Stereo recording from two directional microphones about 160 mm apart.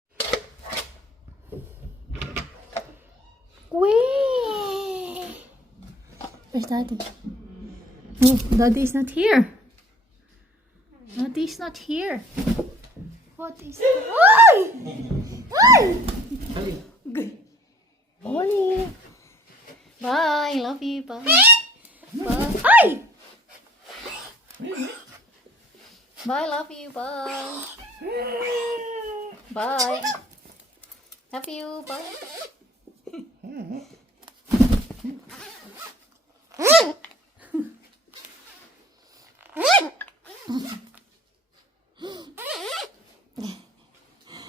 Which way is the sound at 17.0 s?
10° left (ahead or behind).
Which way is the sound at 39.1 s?
15° right (ahead or behind).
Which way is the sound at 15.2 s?
20° right (ahead or behind).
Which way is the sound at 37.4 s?
10° right (ahead or behind).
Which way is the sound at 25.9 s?
5° left (ahead or behind).